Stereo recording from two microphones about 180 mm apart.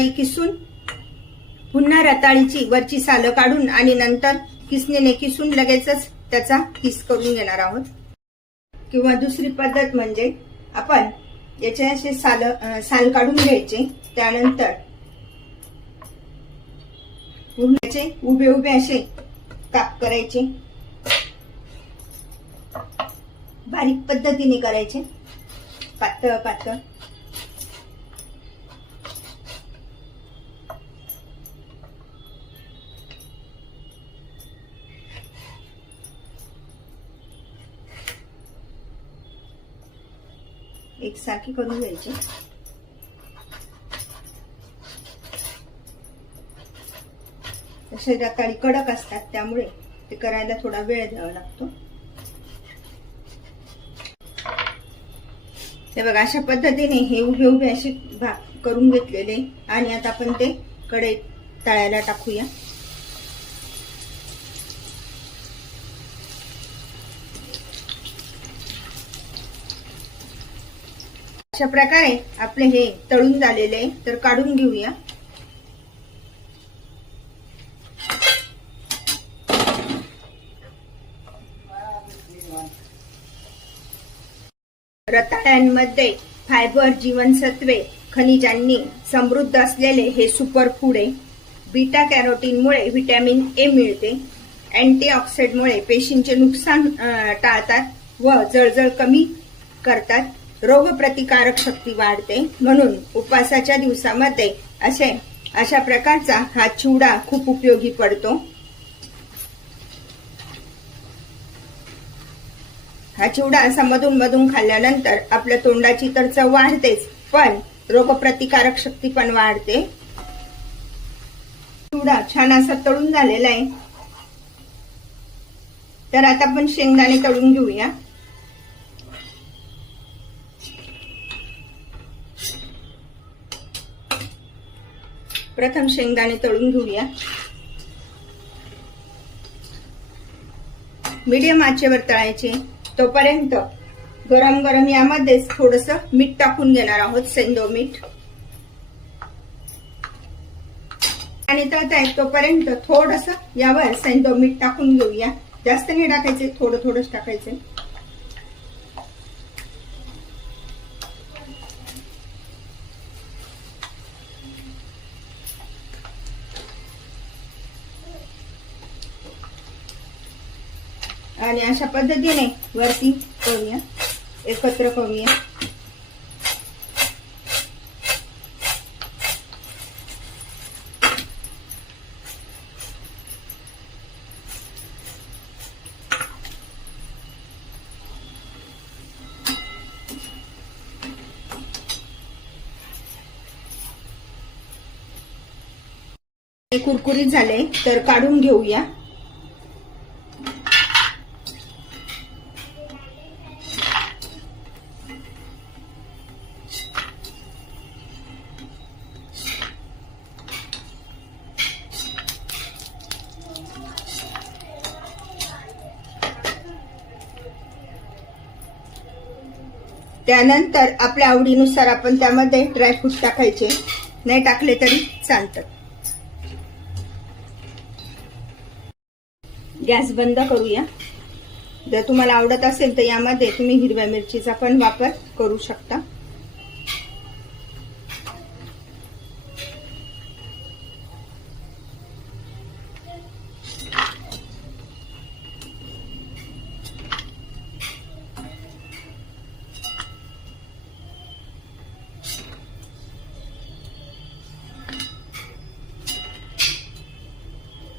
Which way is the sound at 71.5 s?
55° left (ahead or behind).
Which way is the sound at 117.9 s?
50° left (ahead or behind).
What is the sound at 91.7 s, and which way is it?
A woman's voice, 60° left (ahead or behind).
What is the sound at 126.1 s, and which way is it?
A woman's voice, 40° left (ahead or behind).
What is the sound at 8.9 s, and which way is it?
A woman's voice, 50° left (ahead or behind).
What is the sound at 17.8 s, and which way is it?
Speech, 40° left (ahead or behind).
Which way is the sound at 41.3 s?
40° left (ahead or behind).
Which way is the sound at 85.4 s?
65° left (ahead or behind).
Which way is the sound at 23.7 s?
30° left (ahead or behind).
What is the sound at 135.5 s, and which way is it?
Speech, 55° left (ahead or behind).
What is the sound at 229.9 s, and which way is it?
A woman's voice, 35° left (ahead or behind).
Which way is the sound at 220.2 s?
30° left (ahead or behind).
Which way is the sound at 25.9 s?
30° left (ahead or behind).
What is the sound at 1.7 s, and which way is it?
A woman's voice, 55° left (ahead or behind).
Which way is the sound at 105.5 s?
50° left (ahead or behind).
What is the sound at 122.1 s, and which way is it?
A woman's voice, 40° left (ahead or behind).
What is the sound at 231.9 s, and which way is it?
A woman's voice, 40° left (ahead or behind).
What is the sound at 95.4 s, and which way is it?
A woman's voice, 60° left (ahead or behind).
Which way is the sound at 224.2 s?
40° left (ahead or behind).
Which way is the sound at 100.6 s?
60° left (ahead or behind).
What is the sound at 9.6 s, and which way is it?
Speech, 35° left (ahead or behind).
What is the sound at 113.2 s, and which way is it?
A woman's voice, 50° left (ahead or behind).